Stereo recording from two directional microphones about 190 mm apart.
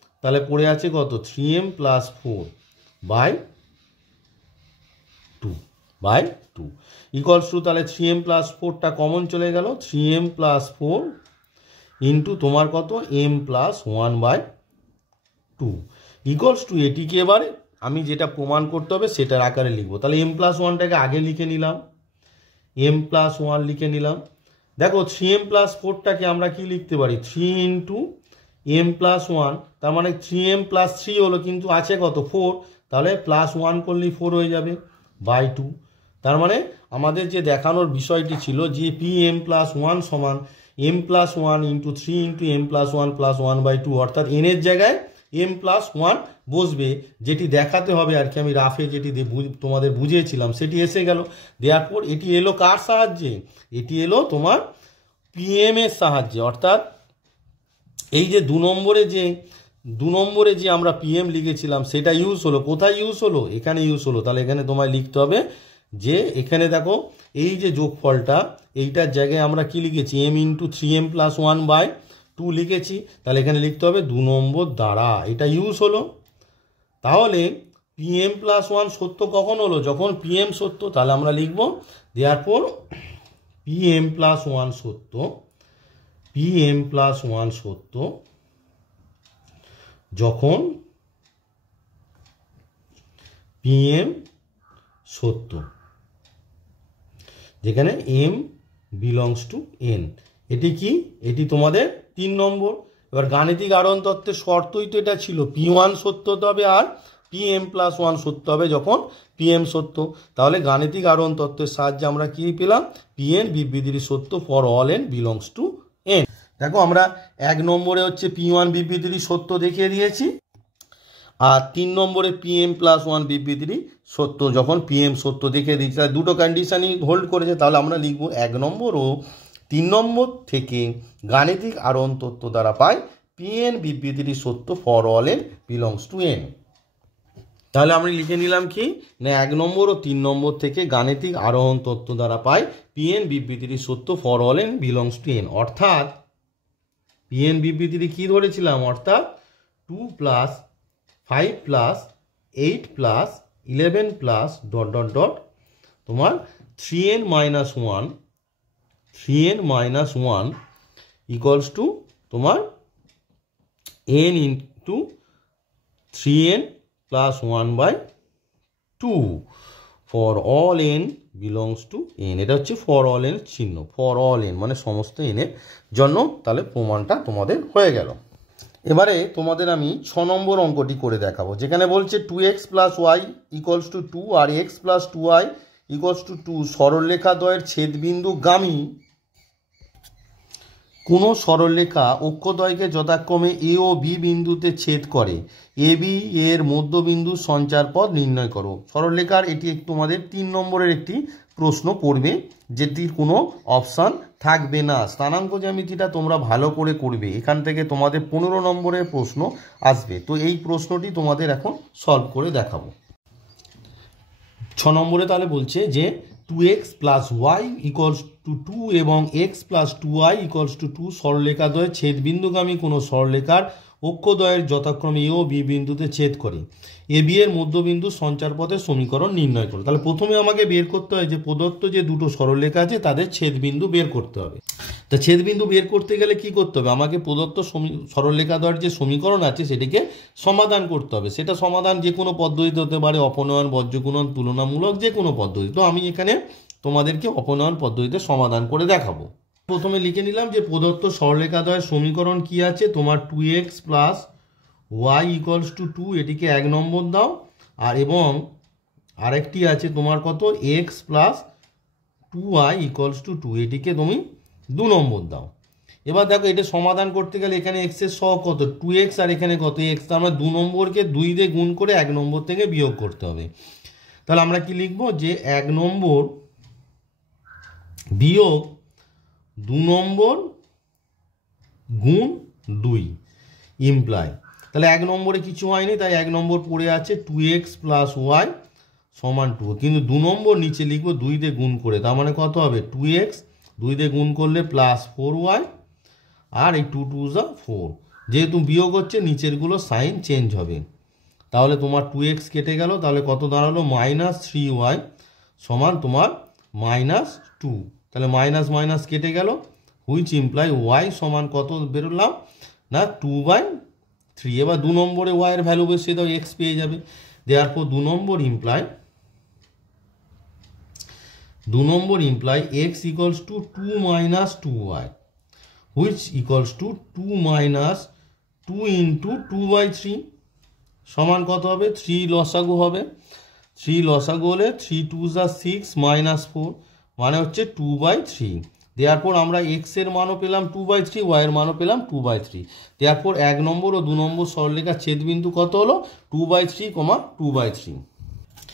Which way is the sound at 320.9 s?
45° left (ahead or behind).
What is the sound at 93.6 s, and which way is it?
Speech, 35° left (ahead or behind).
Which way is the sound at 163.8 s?
30° left (ahead or behind).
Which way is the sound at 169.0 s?
30° left (ahead or behind).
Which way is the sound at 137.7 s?
25° left (ahead or behind).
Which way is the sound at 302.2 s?
40° left (ahead or behind).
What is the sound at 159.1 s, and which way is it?
Speech, 35° left (ahead or behind).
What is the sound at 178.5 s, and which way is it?
Speech, 15° left (ahead or behind).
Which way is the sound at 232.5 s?
40° left (ahead or behind).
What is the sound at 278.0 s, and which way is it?
Speech, 45° left (ahead or behind).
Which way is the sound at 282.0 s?
45° left (ahead or behind).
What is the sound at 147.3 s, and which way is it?
Speech, 45° left (ahead or behind).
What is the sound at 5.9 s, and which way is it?
Speech, 25° left (ahead or behind).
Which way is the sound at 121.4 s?
25° left (ahead or behind).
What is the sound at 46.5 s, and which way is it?
A man's voice, 35° left (ahead or behind).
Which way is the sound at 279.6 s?
45° left (ahead or behind).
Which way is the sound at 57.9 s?
30° left (ahead or behind).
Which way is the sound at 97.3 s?
35° left (ahead or behind).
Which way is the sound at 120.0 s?
15° left (ahead or behind).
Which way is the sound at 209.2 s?
15° left (ahead or behind).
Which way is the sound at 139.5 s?
30° left (ahead or behind).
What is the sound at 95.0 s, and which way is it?
Speech, 35° left (ahead or behind).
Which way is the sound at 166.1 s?
30° left (ahead or behind).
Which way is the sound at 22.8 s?
35° left (ahead or behind).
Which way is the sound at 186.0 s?
20° left (ahead or behind).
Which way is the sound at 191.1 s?
25° left (ahead or behind).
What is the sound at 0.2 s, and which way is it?
Speech, 35° left (ahead or behind).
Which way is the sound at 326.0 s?
40° left (ahead or behind).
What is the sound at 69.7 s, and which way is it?
Speech, 30° left (ahead or behind).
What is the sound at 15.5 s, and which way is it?
Speech, 35° left (ahead or behind).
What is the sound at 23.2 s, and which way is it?
A man's voice, 35° left (ahead or behind).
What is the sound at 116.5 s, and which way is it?
A man's voice, 15° left (ahead or behind).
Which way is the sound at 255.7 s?
45° left (ahead or behind).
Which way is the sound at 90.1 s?
40° left (ahead or behind).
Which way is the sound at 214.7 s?
40° left (ahead or behind).